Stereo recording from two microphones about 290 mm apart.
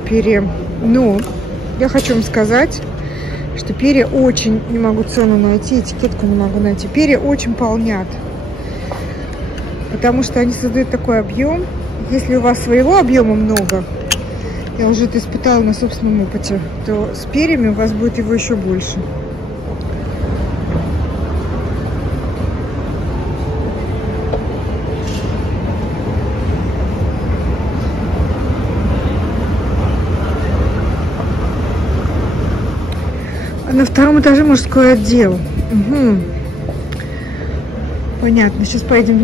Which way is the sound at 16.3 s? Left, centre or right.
Centre.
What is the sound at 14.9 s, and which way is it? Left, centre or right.
Speech, centre.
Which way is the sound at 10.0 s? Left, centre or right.
Centre.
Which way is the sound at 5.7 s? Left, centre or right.
Centre.